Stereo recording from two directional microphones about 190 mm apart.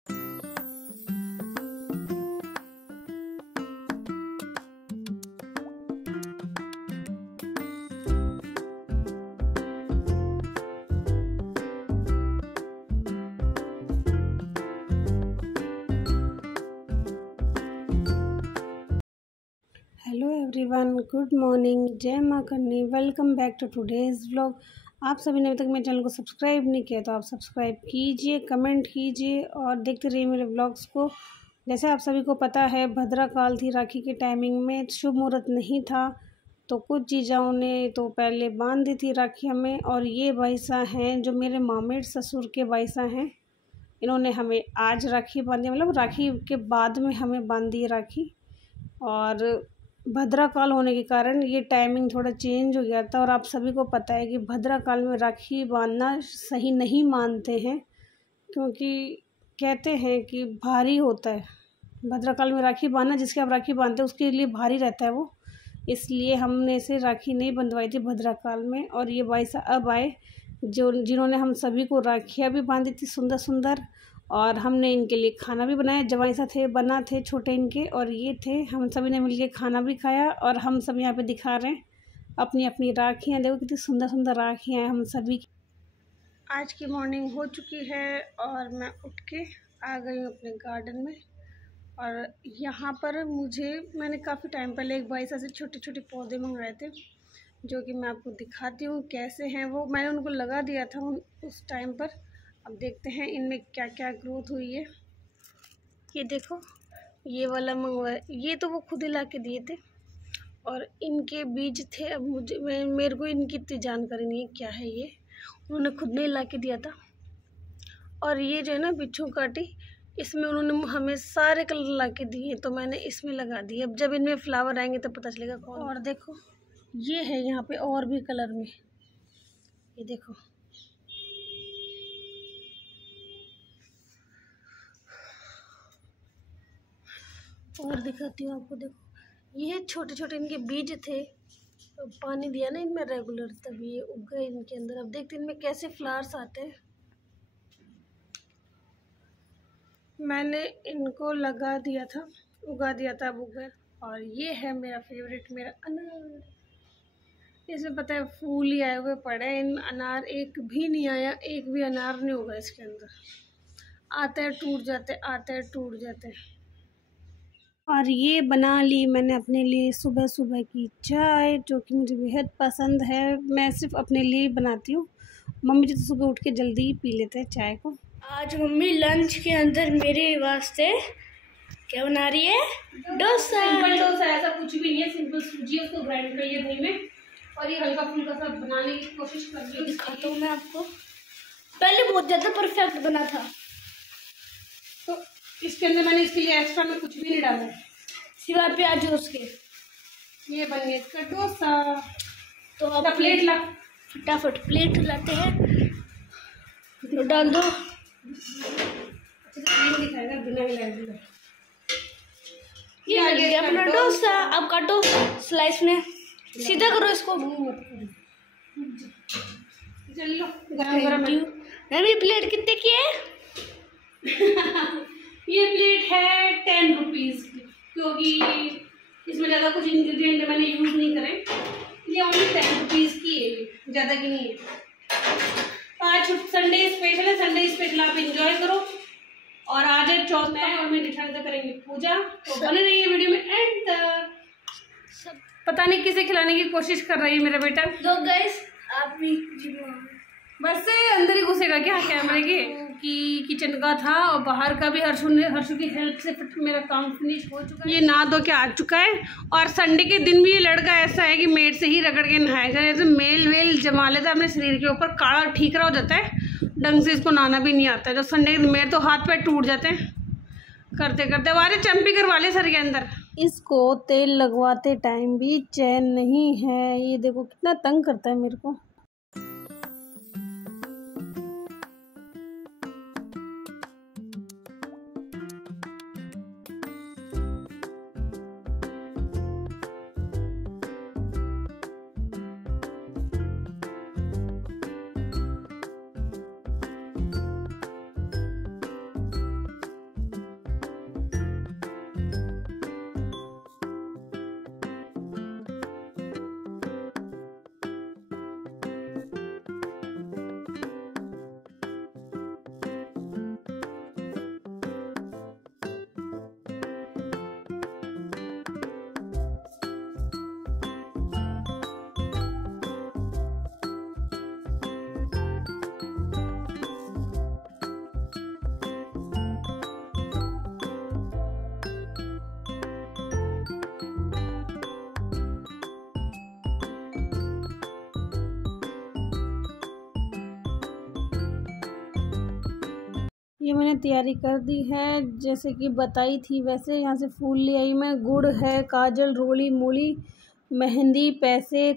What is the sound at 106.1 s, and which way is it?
Speech, 5° right (ahead or behind).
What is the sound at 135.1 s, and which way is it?
Crow, 20° right (ahead or behind).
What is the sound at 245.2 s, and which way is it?
A woman's voice, 5° right (ahead or behind).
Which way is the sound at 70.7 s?
20° left (ahead or behind).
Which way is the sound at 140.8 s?
Centre (ahead or behind).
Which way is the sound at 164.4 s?
Centre (ahead or behind).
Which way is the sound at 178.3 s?
Centre (ahead or behind).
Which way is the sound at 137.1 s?
10° right (ahead or behind).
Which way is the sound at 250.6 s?
20° left (ahead or behind).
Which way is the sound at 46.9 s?
25° left (ahead or behind).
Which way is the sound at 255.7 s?
15° left (ahead or behind).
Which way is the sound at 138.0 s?
Centre (ahead or behind).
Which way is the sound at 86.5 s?
5° right (ahead or behind).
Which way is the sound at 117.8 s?
5° right (ahead or behind).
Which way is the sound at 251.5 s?
Centre (ahead or behind).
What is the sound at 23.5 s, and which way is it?
Speech, 25° left (ahead or behind).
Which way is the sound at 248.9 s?
10° right (ahead or behind).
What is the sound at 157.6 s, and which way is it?
A woman's voice, centre (ahead or behind).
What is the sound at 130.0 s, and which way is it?
A woman's voice, 5° right (ahead or behind).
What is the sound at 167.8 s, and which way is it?
A woman's voice, 35° left (ahead or behind).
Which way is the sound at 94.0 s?
5° right (ahead or behind).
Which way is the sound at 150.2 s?
Centre (ahead or behind).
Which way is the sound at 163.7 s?
Centre (ahead or behind).